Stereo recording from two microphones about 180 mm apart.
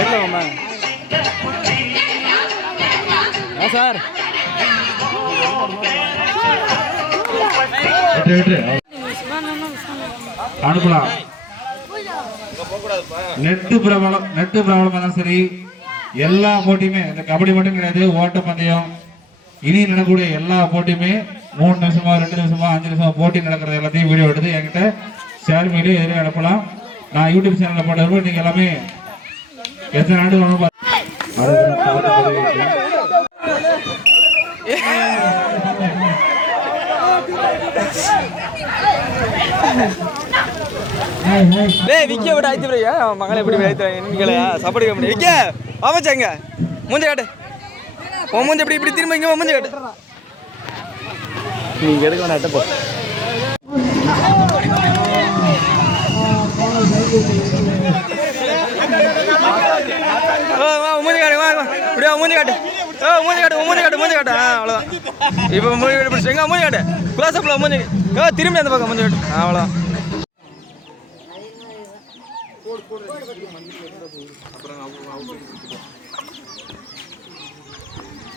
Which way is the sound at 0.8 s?
65° right (ahead or behind).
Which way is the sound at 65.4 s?
5° right (ahead or behind).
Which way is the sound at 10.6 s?
40° right (ahead or behind).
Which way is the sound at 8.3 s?
60° right (ahead or behind).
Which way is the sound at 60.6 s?
5° right (ahead or behind).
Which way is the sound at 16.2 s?
30° right (ahead or behind).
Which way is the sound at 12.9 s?
40° right (ahead or behind).